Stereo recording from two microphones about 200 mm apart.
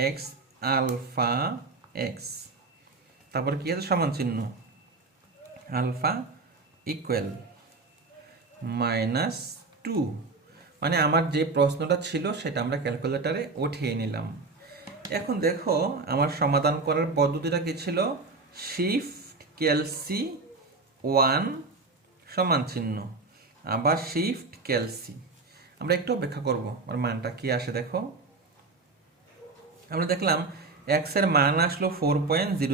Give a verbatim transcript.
X alpha x, তারপর কি আছে সমান চিহ্ন আলফা ইকুয়াল মাইনাস টু, মানে আমার যে প্রশ্নটা ছিল সেটা আমরা ক্যালকুলেটারে উঠিয়ে নিলাম। এখন দেখো আমার সমাধান করার পদ্ধতিটা কি ছিল, শিফট ক্যালসি ওয়ান সমান চিহ্ন আবার শিফট ক্যালসি। আমরা একটু অপেক্ষা করব আর মানটা কি আসে দেখো। আমরা দেখলাম এক্স এর মান আসলো ফোর পয়েন্ট জিরো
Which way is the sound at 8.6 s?
55° right (ahead or behind).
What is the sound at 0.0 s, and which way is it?
Speech, 50° right (ahead or behind).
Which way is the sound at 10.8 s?
55° right (ahead or behind).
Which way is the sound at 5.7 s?
50° right (ahead or behind).